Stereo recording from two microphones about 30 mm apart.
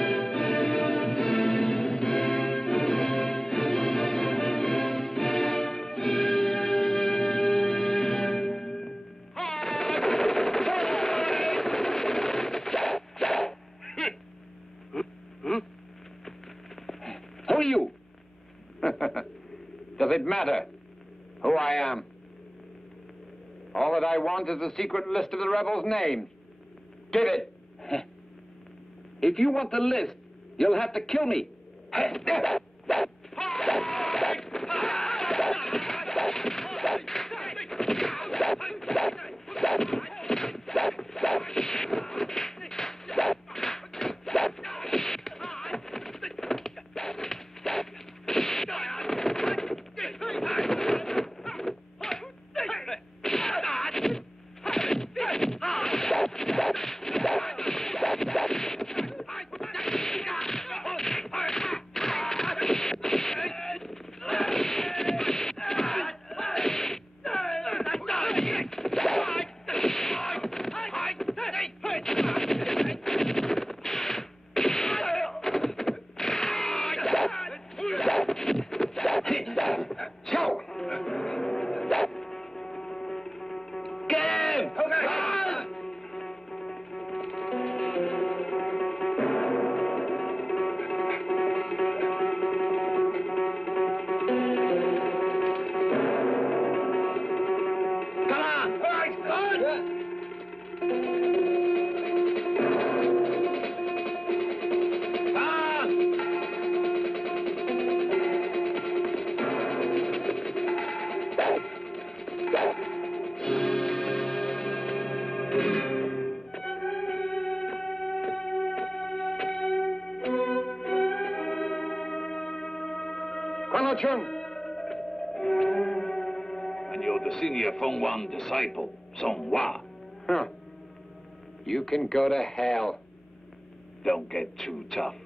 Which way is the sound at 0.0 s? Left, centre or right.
Centre.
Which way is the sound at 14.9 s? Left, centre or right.
Centre.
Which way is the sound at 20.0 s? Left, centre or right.
Centre.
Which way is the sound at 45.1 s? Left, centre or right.
Centre.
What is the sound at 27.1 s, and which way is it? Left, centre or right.
Throat clearing, centre.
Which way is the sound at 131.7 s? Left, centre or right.
Centre.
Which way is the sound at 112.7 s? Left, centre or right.
Centre.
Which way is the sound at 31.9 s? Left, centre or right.
Centre.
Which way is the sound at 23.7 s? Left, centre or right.
Centre.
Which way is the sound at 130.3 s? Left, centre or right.
Centre.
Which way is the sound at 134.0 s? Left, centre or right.
Centre.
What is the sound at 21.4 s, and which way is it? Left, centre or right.
Radio, centre.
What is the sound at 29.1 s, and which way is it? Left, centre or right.
A man's voice, centre.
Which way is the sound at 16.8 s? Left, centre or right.
Centre.